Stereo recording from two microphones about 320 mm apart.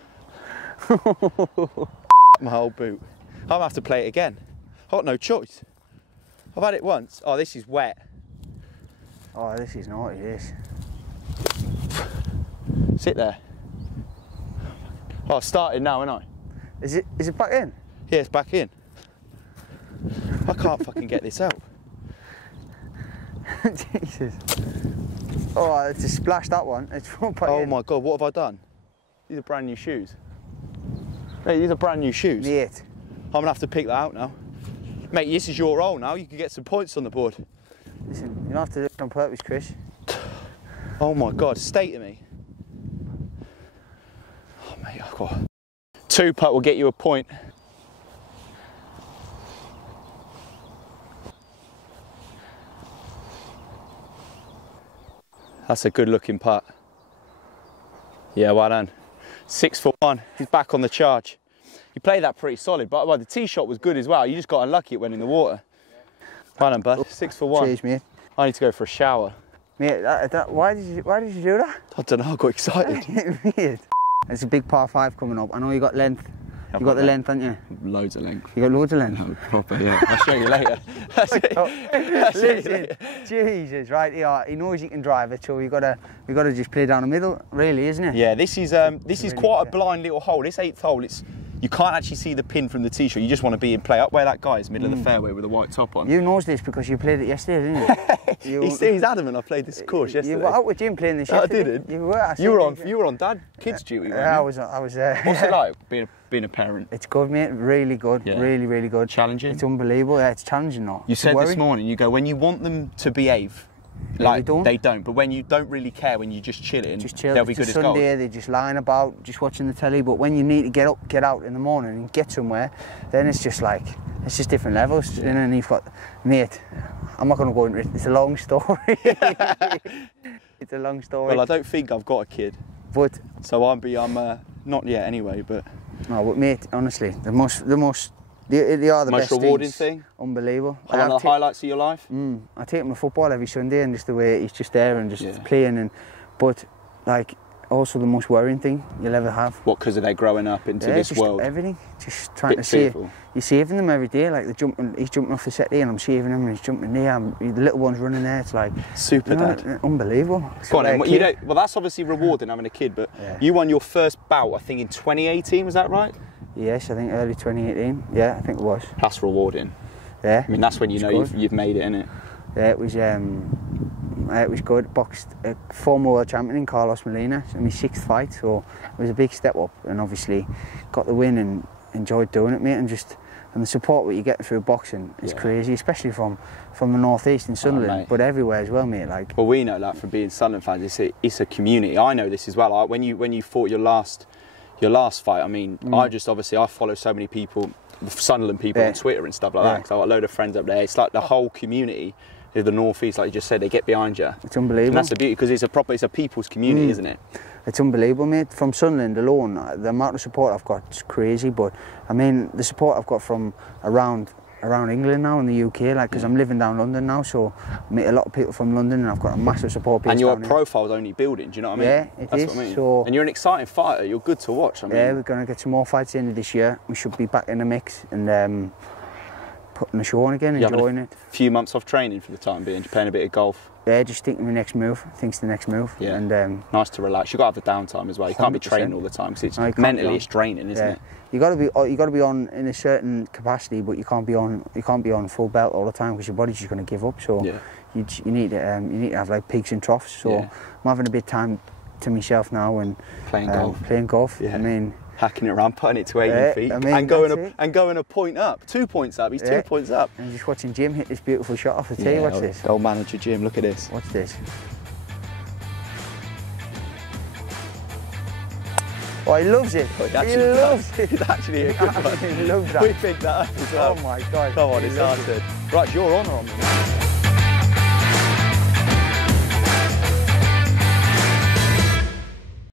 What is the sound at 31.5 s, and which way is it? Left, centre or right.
Speech, centre.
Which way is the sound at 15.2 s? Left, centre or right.
Centre.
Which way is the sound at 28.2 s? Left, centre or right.
Centre.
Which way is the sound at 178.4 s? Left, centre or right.
Right.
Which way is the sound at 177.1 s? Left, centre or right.
Right.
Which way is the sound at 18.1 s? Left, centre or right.
Centre.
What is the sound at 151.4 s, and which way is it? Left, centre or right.
Speech, right.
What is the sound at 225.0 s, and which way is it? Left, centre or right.
Speech, right.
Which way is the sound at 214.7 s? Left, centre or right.
Right.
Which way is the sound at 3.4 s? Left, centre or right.
Centre.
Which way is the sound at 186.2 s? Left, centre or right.
Centre.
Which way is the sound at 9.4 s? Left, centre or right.
Centre.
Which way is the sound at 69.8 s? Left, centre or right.
Centre.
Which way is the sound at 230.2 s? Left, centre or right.
Right.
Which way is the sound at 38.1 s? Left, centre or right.
Centre.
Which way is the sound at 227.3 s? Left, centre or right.
Centre.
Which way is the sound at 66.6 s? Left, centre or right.
Centre.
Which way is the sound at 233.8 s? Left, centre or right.
Right.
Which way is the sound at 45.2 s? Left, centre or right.
Left.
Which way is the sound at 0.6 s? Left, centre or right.
Centre.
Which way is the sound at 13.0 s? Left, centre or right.
Centre.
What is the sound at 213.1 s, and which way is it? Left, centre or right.
Speech, centre.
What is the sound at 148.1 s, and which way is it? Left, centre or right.
Speech, centre.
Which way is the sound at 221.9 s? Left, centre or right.
Right.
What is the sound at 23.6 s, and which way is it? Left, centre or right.
Speech, centre.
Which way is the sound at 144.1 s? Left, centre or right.
Centre.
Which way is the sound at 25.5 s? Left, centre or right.
Centre.